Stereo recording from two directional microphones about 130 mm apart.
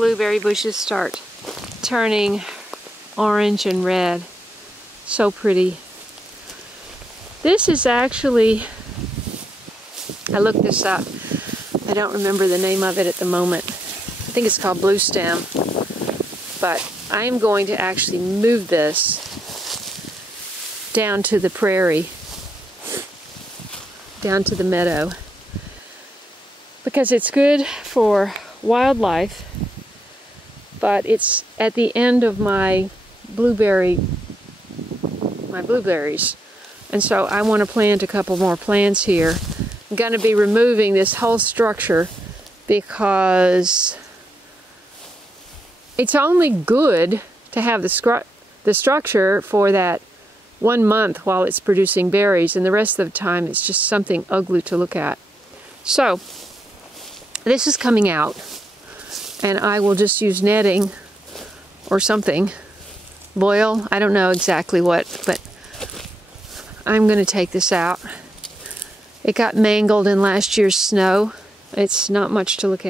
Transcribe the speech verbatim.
Blueberry bushes start turning orange and red. So pretty. This is actually, I looked this up. I don't remember the name of it at the moment. I think it's called Blue Stem. But I am going to actually move this down to the prairie, down to the meadow, because it's good for wildlife, but it's at the end of my blueberry, my blueberries. And so I want to plant a couple more plants here. I'm going to be removing this whole structure because it's only good to have the, scru the structure for that one month while it's producing berries, and the rest of the time it's just something ugly to look at. So this is coming out, and I will just use netting or something. Boil, I don't know exactly what, but I'm going to take this out. It got mangled in last year's snow. It's not much to look at.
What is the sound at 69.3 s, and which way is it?
Speech, 5° right (ahead or behind).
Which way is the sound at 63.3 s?
10° right (ahead or behind).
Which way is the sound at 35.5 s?
15° right (ahead or behind).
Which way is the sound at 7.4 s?
10° right (ahead or behind).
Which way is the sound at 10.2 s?
10° right (ahead or behind).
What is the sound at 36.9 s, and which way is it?
Speech, 10° right (ahead or behind).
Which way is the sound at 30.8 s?
10° right (ahead or behind).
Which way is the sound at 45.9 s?
10° right (ahead or behind).